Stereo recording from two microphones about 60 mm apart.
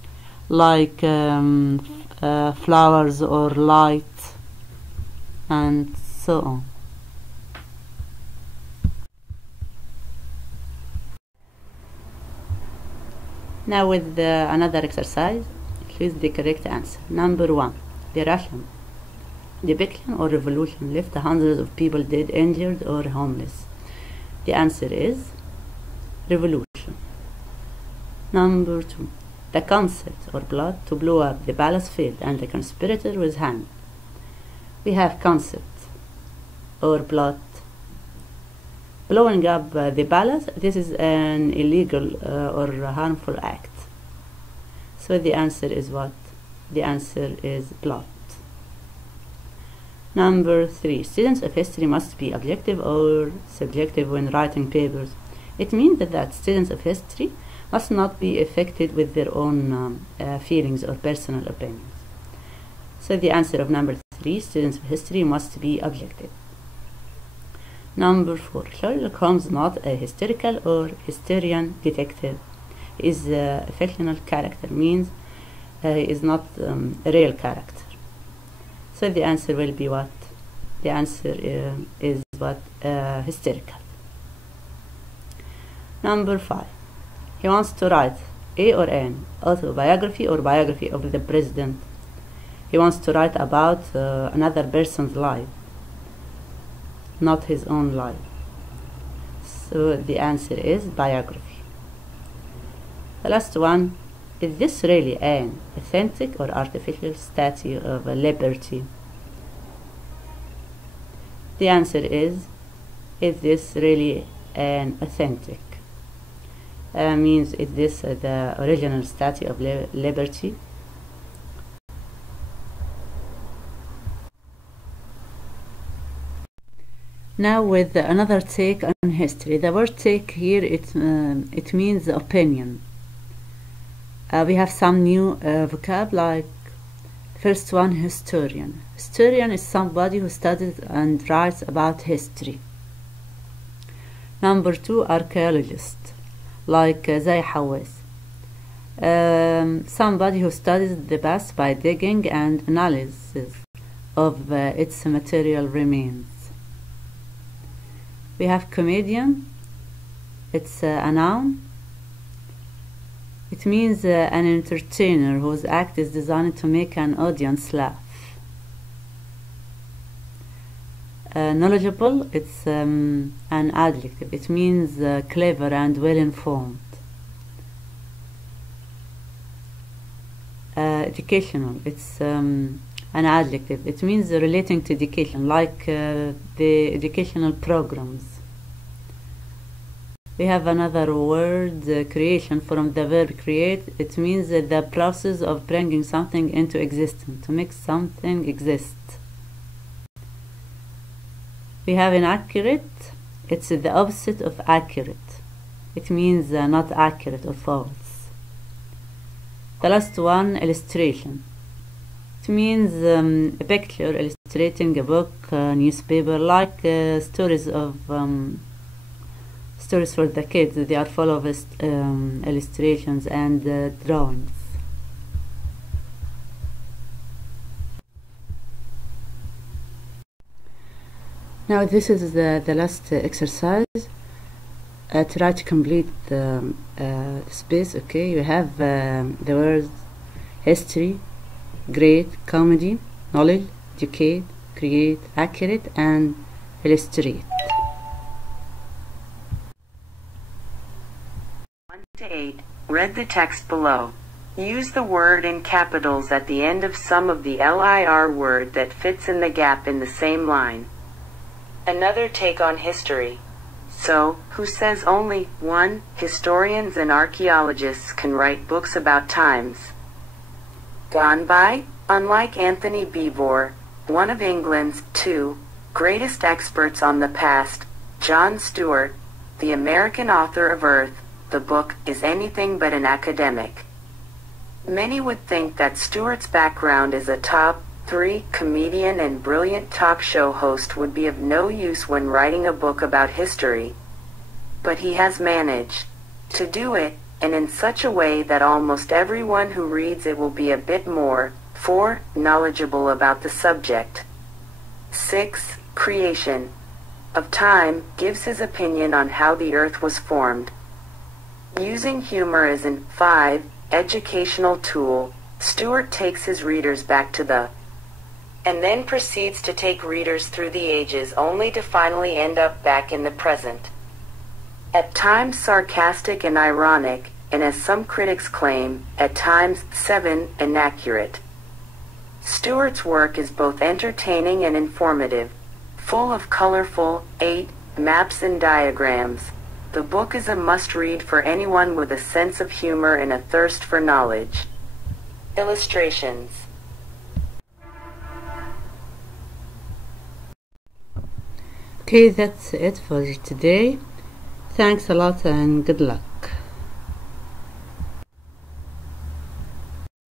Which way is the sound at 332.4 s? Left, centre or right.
Right.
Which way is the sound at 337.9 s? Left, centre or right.
Right.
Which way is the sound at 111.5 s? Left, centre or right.
Centre.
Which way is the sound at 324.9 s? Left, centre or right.
Right.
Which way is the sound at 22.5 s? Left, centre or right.
Centre.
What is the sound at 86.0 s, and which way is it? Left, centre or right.
Speech, centre.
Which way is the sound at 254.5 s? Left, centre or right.
Right.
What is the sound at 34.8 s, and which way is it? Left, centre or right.
Speech, centre.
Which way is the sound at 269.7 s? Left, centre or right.
Right.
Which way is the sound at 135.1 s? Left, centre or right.
Centre.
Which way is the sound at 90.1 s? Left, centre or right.
Centre.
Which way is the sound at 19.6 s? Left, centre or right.
Centre.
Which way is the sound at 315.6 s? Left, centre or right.
Right.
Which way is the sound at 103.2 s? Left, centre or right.
Centre.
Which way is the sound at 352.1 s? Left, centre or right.
Centre.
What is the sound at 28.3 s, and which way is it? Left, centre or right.
Speech, centre.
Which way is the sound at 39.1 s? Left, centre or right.
Centre.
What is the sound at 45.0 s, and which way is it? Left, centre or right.
Speech, centre.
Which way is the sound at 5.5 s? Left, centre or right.
Centre.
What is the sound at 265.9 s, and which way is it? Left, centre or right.
Speech, right.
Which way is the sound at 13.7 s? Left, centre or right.
Centre.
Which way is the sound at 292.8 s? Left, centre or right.
Right.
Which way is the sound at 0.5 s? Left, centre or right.
Centre.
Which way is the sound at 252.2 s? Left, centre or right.
Right.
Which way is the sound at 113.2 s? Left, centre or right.
Centre.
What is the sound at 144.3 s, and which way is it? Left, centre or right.
A woman's voice, centre.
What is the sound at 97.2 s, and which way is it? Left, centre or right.
Speech, centre.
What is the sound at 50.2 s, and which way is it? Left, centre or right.
Speech, centre.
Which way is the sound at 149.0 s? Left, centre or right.
Centre.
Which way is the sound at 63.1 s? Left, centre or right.
Centre.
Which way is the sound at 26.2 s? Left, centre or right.
Centre.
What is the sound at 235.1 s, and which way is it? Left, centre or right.
Speech, centre.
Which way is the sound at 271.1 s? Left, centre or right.
Right.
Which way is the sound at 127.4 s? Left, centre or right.
Centre.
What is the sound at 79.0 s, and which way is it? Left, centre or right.
Speech, centre.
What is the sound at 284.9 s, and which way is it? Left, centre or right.
Speech, right.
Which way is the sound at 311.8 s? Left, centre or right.
Right.